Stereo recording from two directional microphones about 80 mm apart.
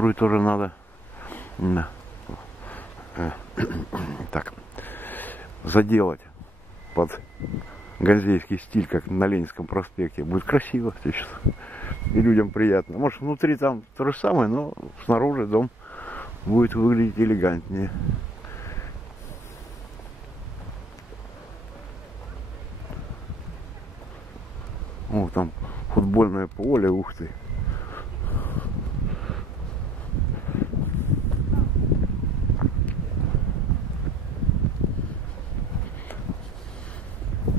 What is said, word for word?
Тоже надо. Так. Заделать под ганзейский стиль, как на Ленинском проспекте. Будет красиво сейчас. И людям приятно. Может, внутри там то же самое, но снаружи дом будет выглядеть элегантнее. О, там футбольное поле, ух ты.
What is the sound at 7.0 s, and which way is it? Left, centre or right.
Speech, left.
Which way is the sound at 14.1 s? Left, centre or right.
Centre.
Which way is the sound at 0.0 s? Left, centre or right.
Centre.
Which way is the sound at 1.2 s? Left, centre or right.
Left.